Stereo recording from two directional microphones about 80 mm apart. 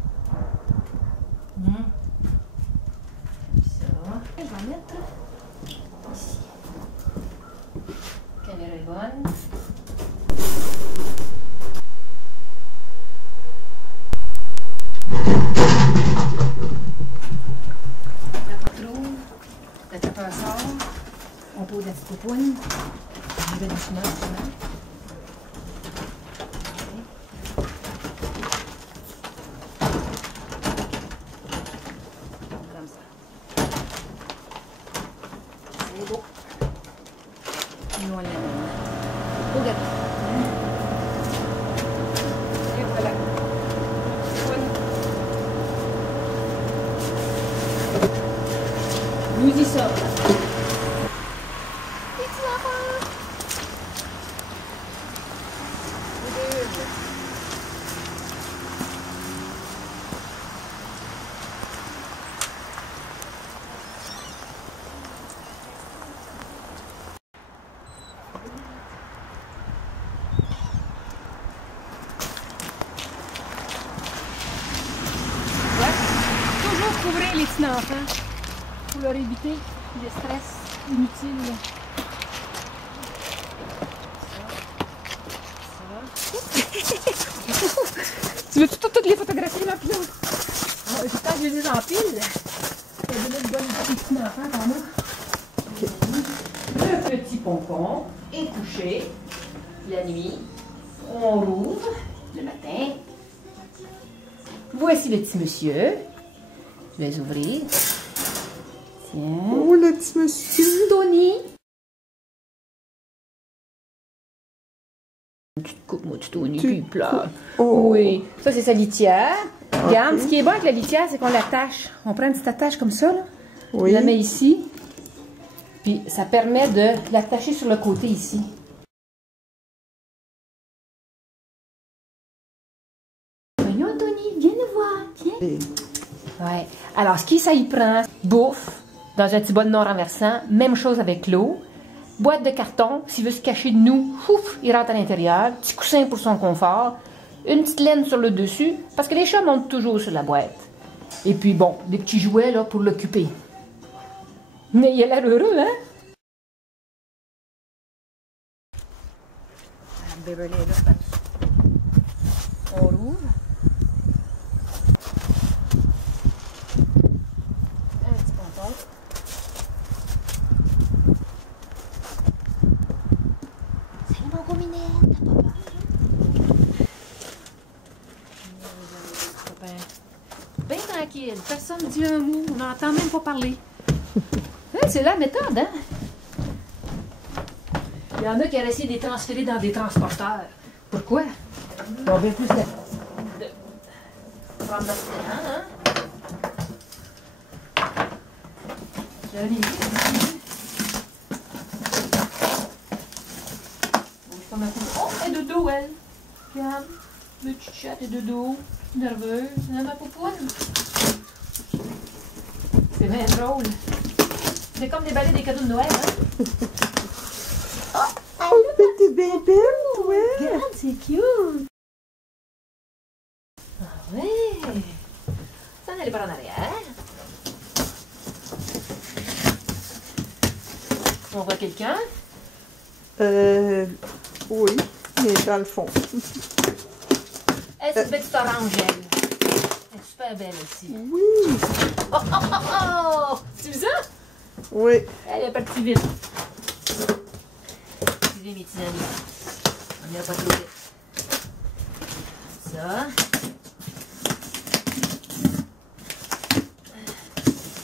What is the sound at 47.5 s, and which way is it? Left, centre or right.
Vehicle, centre.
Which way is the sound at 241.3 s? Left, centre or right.
Centre.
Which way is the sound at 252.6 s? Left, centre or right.
Centre.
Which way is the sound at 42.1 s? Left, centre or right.
Centre.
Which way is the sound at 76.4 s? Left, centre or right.
Centre.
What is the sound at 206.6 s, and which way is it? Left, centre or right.
Speech, centre.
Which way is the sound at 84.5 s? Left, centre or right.
Centre.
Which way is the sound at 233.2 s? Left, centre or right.
Centre.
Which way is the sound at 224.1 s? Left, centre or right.
Centre.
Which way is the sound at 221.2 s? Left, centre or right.
Centre.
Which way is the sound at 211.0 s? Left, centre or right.
Centre.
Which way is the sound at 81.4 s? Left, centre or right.
Centre.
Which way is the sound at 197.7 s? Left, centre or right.
Centre.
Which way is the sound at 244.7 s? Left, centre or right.
Centre.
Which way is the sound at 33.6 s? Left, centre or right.
Centre.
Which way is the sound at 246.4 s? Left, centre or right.
Centre.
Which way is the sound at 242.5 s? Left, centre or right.
Centre.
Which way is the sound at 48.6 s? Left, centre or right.
Centre.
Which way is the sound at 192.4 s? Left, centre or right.
Centre.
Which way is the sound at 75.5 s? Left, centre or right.
Left.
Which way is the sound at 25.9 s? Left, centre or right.
Centre.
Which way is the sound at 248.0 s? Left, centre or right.
Centre.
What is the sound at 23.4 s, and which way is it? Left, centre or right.
Speech, centre.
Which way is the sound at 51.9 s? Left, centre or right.
Centre.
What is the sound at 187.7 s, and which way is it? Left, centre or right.
Speech, centre.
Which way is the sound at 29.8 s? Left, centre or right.
Centre.